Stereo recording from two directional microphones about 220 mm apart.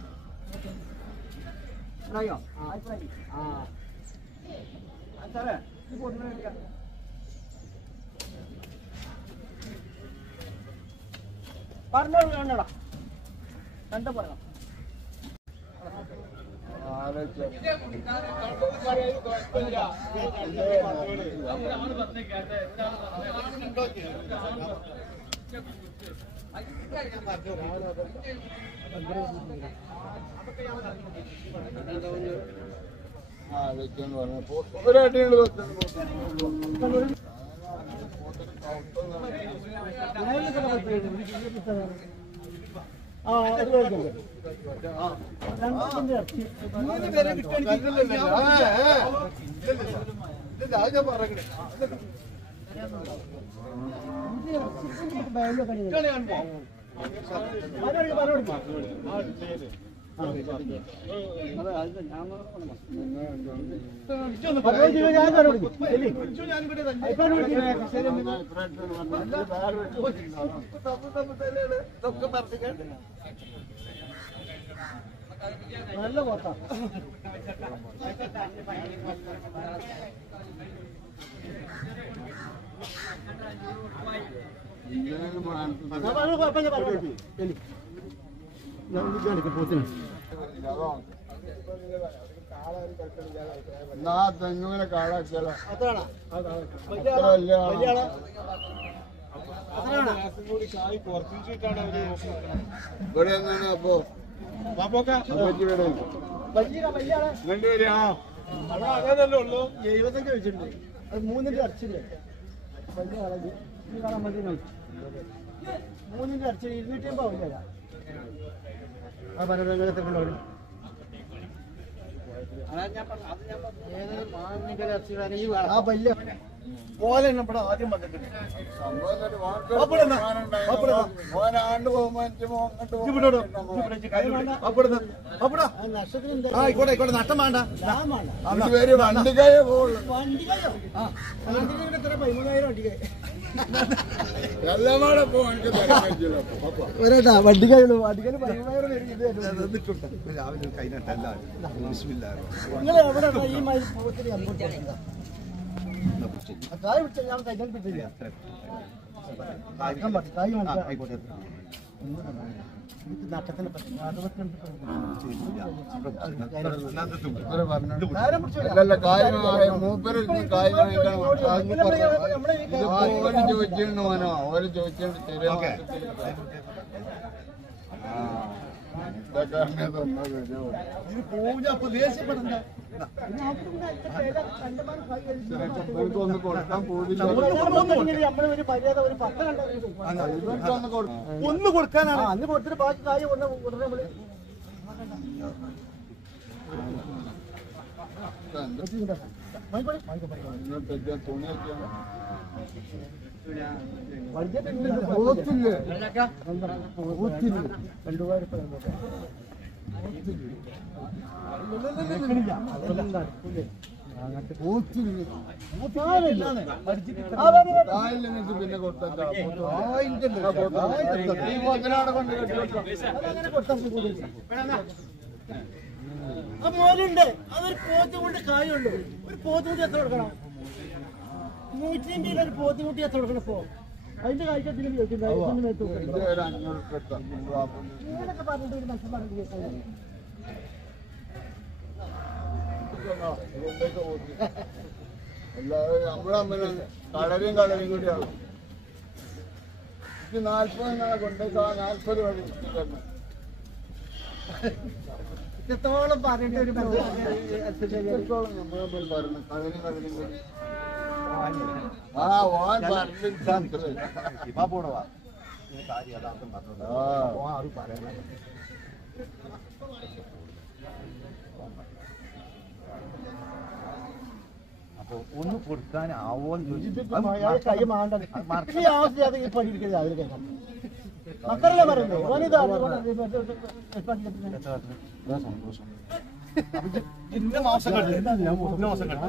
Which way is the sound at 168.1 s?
15° right (ahead or behind).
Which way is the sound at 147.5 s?
25° left (ahead or behind).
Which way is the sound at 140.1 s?
25° left (ahead or behind).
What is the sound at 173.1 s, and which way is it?
A man's voice, 5° right (ahead or behind).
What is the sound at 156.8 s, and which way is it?
A man's voice, 20° right (ahead or behind).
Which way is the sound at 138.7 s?
5° right (ahead or behind).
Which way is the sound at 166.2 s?
10° right (ahead or behind).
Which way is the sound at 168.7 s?
5° left (ahead or behind).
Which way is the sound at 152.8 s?
25° right (ahead or behind).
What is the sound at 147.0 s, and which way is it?
A man's voice, 45° left (ahead or behind).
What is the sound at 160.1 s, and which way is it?
A man's voice, 10° right (ahead or behind).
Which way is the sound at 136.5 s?
15° right (ahead or behind).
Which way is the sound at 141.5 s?
45° left (ahead or behind).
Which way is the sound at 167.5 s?
5° left (ahead or behind).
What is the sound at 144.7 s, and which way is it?
Speech, 55° right (ahead or behind).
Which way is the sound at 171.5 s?
20° right (ahead or behind).